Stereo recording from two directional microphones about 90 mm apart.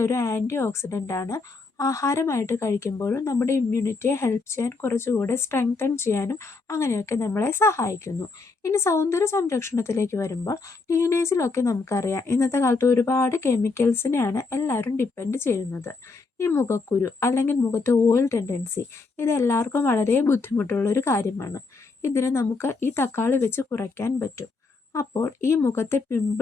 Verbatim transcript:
ഒരു anti oxidant ആണ്. ആഹാരമായിട്ട് കഴിക്കുമ്പോഴും നമ്മുടെ ഇമ്മ്യൂണിറ്റിയെ ഹെൽപ്പ് ചെയ്യാൻ കുറച്ചുകൂടെ സ്ട്രെങ്തൻ ചെയ്യാനും അങ്ങനെയൊക്കെ നമ്മളെ സഹായിക്കുന്നു. ഇനി സൗന്ദര്യ സംരക്ഷണത്തിലേക്ക് വരുമ്പോൾ ടീനേജിലൊക്കെ നമുക്കറിയാം ഇന്നത്തെ കാലത്ത് ഒരുപാട് കെമിക്കൽസിനെയാണ് എല്ലാവരും ഡിപ്പെൻഡ് ചെയ്യുന്നത്. ഈ മുഖക്കുരു അല്ലെങ്കിൽ മുഖത്തെ ഓയിൽ ടെൻഡൻസി ഇതെല്ലാവർക്കും വളരെ ബുദ്ധിമുട്ടുള്ളൊരു കാര്യമാണ്. ഇതിനെ നമുക്ക് ഈ തക്കാളി വെച്ച് കുറയ്ക്കാൻ പറ്റും. അപ്പോൾ ഈ മുഖത്തെ പിമ്പിൾ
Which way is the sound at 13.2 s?
30° left (ahead or behind).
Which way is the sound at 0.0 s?
30° left (ahead or behind).